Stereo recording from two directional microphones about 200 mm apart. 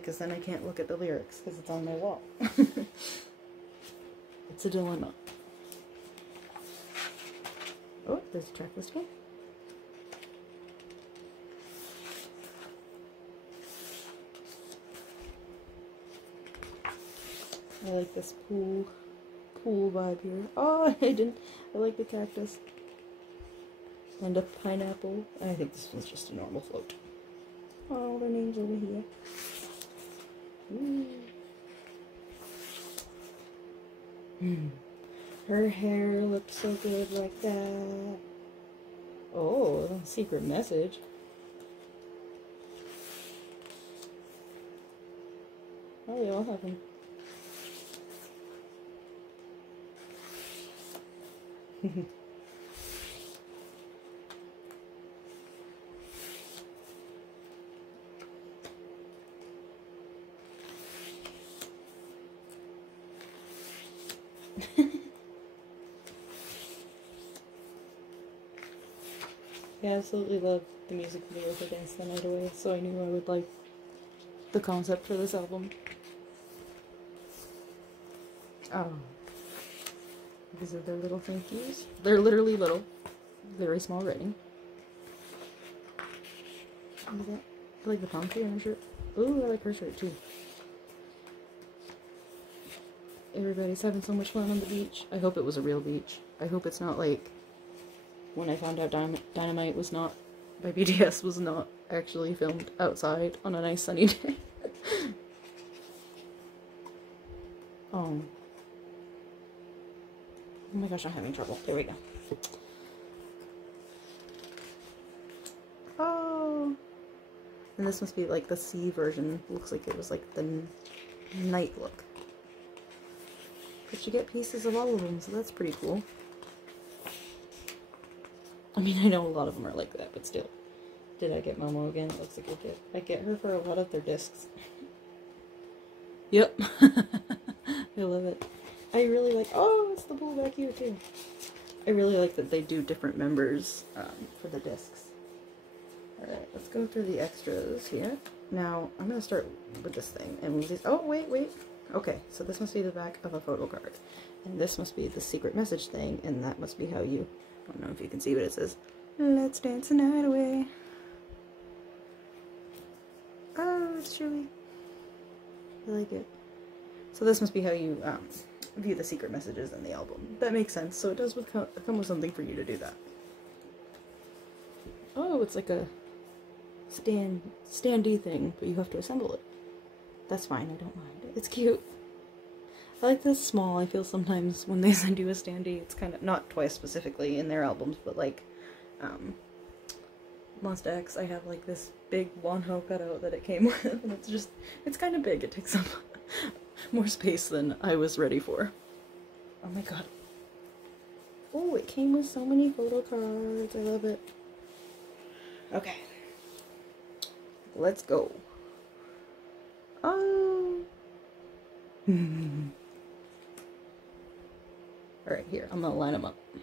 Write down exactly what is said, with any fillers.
because then I can't look at the lyrics because it's on my wall. It's a dilemma. Oh, there's a track listing. I like this pool, pool vibe here. Oh, I didn't. I like the cactus. And a pineapple. I think this one's just a normal float. Oh, their name's over here. Mm. Her hair looks so good like that. Oh, secret message. Oh, they all have them. I absolutely love the music video for Dance the Night Away, so I knew I would like the concept for this album. Oh. These are their little thank yous. They're literally little. Very small writing. Look at that. I like the palm tree on her shirt. Ooh, I like her shirt too. Everybody's having so much fun on the beach. I hope it was a real beach. I hope it's not like when I found out Dynam Dynamite was not, by B T S, was not actually filmed outside on a nice sunny day. Oh. Oh my gosh, I'm having trouble. There we go. Oh. And this must be like the sea version. Looks like it was like the night look. But you get pieces of all of them, so that's pretty cool. I mean, I know a lot of them are like that, but still. Did I get Momo again? It looks like I did. I get her for a lot of their discs. Yep. I love it. I really like... Oh, it's the bull back here, too. I really like that they do different members um, for the discs. Alright, let's go through the extras here. Now, I'm going to start with this thing and move these... Oh, wait, wait. Okay, so this must be the back of a photo card. And this must be the secret message thing, and that must be how you... I don't know if you can see what it says. Let's dance the night away. Oh, it's chewy. I like it. So this must be how you um, view the secret messages in the album. That makes sense. So it does with come with something for you to do that. Oh, it's like a stand standee thing, but you have to assemble it. That's fine. I don't mind. It's cute. I like this small. I feel sometimes when they send you a standee, it's kind of, not Twice specifically in their albums, but like um, Monsta X, I have like this big Wonho cutout that it came with, and it's just, it's kind of big. It takes up more space than I was ready for. Oh my god. Oh, it came with so many photo cards. I love it. Okay. Let's go. Oh. Alright, here. I'm gonna line them up.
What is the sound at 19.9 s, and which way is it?
Speech, 25° left (ahead or behind).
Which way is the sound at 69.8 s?
35° left (ahead or behind).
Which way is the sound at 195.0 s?
10° left (ahead or behind).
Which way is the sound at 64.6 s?
35° left (ahead or behind).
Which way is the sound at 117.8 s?
20° left (ahead or behind).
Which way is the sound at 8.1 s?
25° left (ahead or behind).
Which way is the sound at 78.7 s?
20° left (ahead or behind).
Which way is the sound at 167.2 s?
20° left (ahead or behind).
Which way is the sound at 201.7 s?
25° left (ahead or behind).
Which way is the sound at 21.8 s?
25° left (ahead or behind).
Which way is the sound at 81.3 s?
20° left (ahead or behind).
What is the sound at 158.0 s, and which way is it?
Speech, 10° left (ahead or behind).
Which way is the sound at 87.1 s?
35° left (ahead or behind).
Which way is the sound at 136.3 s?
25° left (ahead or behind).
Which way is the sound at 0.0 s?
15° left (ahead or behind).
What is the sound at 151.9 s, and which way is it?
Speech, 20° left (ahead or behind).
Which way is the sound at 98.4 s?
35° left (ahead or behind).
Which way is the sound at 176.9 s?
25° left (ahead or behind).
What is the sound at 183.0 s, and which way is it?
Speech, 25° left (ahead or behind).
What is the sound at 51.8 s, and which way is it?
Speech, 35° left (ahead or behind).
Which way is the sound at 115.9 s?
15° left (ahead or behind).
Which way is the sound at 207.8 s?
20° left (ahead or behind).